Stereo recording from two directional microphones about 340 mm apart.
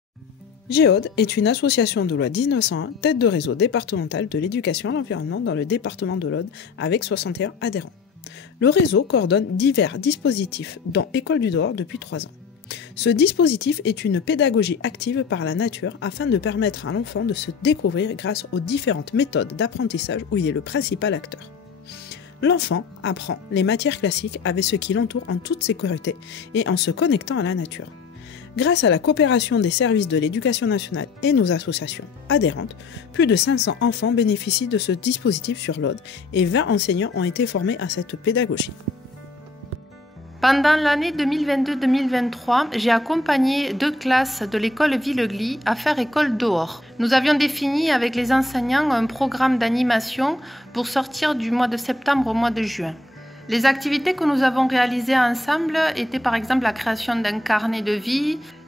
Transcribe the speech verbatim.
Géode est une association de loi dix-neuf cent un, tête de réseau départemental de l'éducation à l'environnement dans le département de l'Aude, avec soixante et un adhérents. Le réseau coordonne divers dispositifs, dont École du dehors depuis trois ans. Ce dispositif est une pédagogie active par la nature afin de permettre à l'enfant de se découvrir grâce aux différentes méthodes d'apprentissage où il est le principal acteur. L'enfant apprend les matières classiques avec ce qui l'entoure en toute sécurité et en se connectant à la nature. Grâce à la coopération des services de l'éducation nationale et nos associations adhérentes, plus de cinq cents enfants bénéficient de ce dispositif sur l'Aude et vingt enseignants ont été formés à cette pédagogie. Pendant l'année deux mille vingt-deux deux mille vingt-trois, j'ai accompagné deux classes de l'école Villegly à faire école dehors. Nous avions défini avec les enseignants un programme d'animation pour sortir du mois de septembre au mois de juin. Les activités que nous avons réalisées ensemble étaient par exemple la création d'un carnet de vie,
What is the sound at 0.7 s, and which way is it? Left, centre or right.
Speech, left.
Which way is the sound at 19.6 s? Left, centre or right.
Left.